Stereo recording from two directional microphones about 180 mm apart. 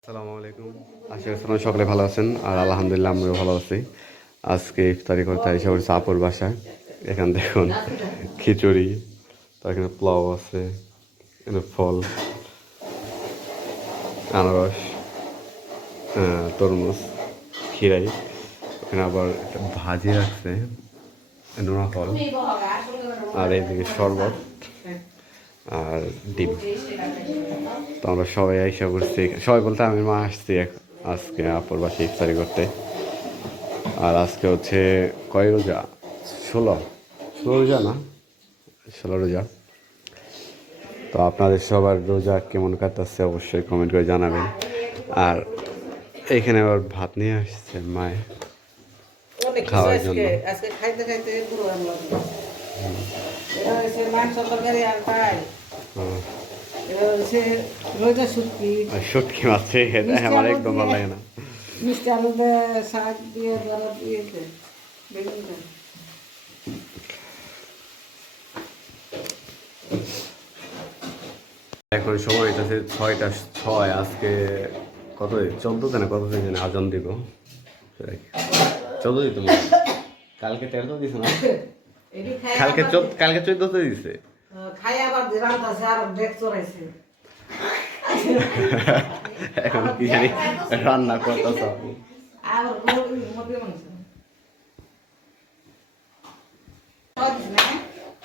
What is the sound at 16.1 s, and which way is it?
Speech, 10° right (ahead or behind).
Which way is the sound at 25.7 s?
5° right (ahead or behind).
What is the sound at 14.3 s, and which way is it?
Speech, centre (ahead or behind).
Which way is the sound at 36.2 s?
20° right (ahead or behind).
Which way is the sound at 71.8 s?
15° right (ahead or behind).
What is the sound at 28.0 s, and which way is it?
Speech, 5° right (ahead or behind).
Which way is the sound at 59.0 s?
5° right (ahead or behind).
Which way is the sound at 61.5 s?
10° right (ahead or behind).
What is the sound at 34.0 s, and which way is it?
Speech, centre (ahead or behind).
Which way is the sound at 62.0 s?
30° right (ahead or behind).